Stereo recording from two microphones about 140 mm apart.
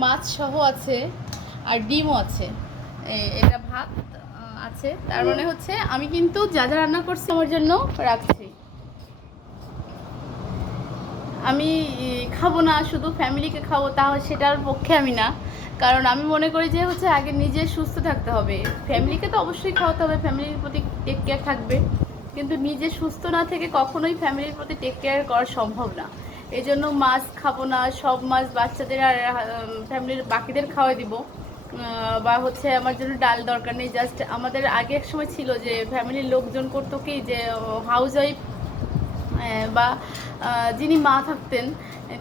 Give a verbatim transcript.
মাছ সহ আছে আর ডিমও আছে, এটা ভাত আছে। তার মানে হচ্ছে আমি কিন্তু যা যা রান্না করছি আমার জন্য রাখছি। আমি খাবো না, শুধু ফ্যামিলিকে খাবো, তাও সেটার পক্ষে আমি না। কারণ আমি মনে করি যে হচ্ছে আগে নিজে সুস্থ থাকতে হবে। ফ্যামিলিকে তো অবশ্যই খাওয়াতে হবে, ফ্যামিলির প্রতি টেক কেয়ার থাকবে, কিন্তু নিজে সুস্থ না থেকে কখনোই ফ্যামিলির প্রতি টেক কেয়ার করা সম্ভব না। এই জন্য মাছ খাবো না, সব মাছ বাচ্চাদের আর ফ্যামিলির বাকিদের খাওয়াই দিব। বা হচ্ছে আমার জন্য ডাল দরকার নেই। জাস্ট আমাদের আগে এক সময় ছিল যে ফ্যামিলির লোকজন করতো কি, যে হাউস ওয়াইফ বা যিনি মা থাকতেন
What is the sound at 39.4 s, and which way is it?
A woman's voice, 5° right (ahead or behind).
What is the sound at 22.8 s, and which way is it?
A woman's voice, 5° right (ahead or behind).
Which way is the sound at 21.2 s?
5° right (ahead or behind).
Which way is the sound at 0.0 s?
35° right (ahead or behind).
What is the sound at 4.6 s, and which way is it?
A woman's voice, centre (ahead or behind).